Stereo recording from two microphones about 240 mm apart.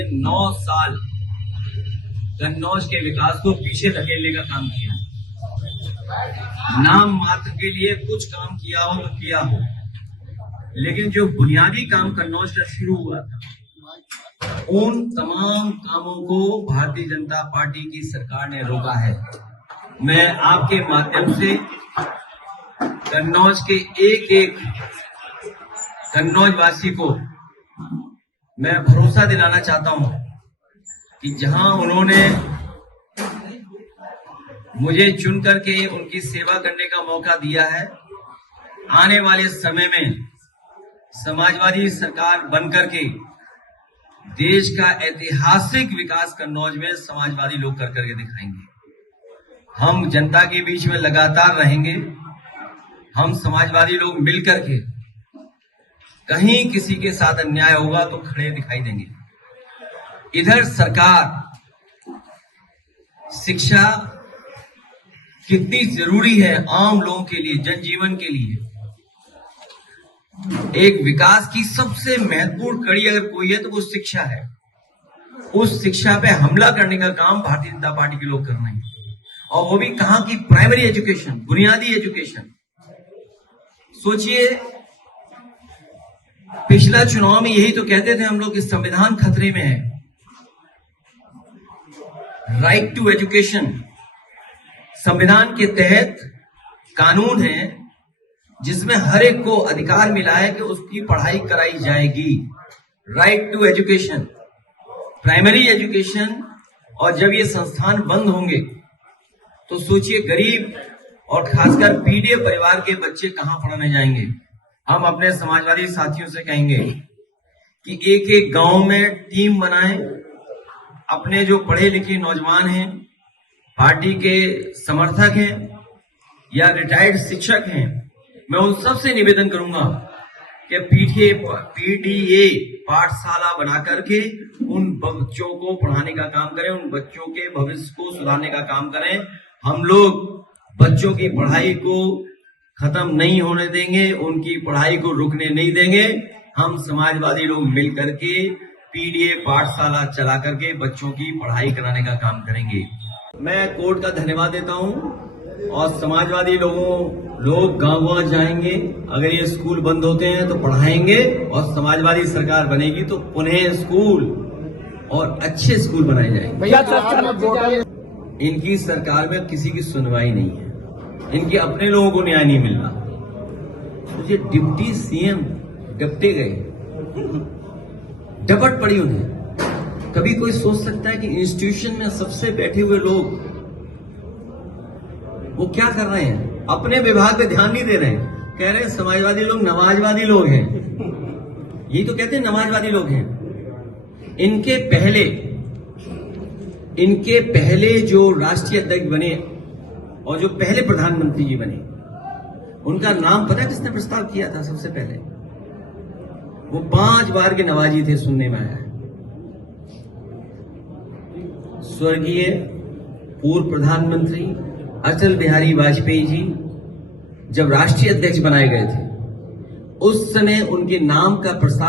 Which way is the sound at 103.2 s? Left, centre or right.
Left.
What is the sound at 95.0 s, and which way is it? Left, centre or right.
A man's voice, left.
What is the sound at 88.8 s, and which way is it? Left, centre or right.
Speech, left.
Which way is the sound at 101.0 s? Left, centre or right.
Left.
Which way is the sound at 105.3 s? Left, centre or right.
Left.